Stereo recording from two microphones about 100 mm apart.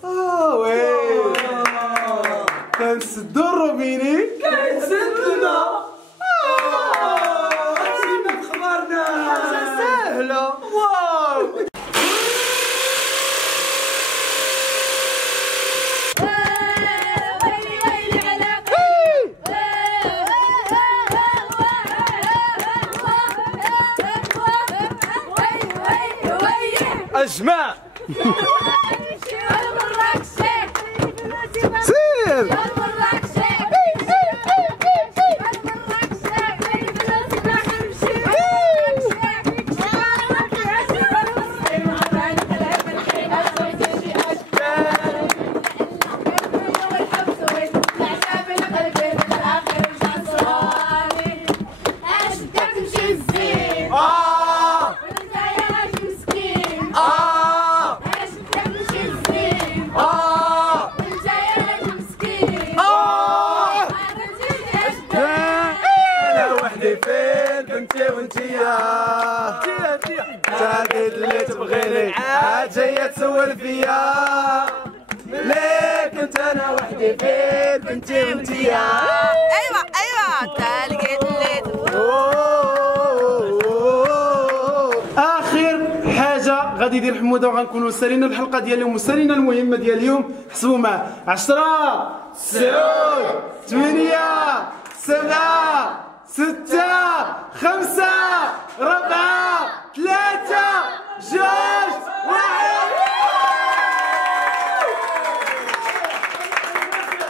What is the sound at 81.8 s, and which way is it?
Carnatic music, 35° right (ahead or behind).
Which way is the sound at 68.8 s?
Centre (ahead or behind).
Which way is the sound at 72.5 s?
10° right (ahead or behind).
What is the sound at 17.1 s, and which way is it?
Singing, 50° right (ahead or behind).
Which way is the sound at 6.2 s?
Centre (ahead or behind).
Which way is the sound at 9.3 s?
5° right (ahead or behind).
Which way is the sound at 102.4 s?
5° left (ahead or behind).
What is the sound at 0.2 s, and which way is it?
Clapping, centre (ahead or behind).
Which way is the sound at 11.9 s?
5° left (ahead or behind).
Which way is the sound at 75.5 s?
5° right (ahead or behind).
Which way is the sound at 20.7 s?
50° right (ahead or behind).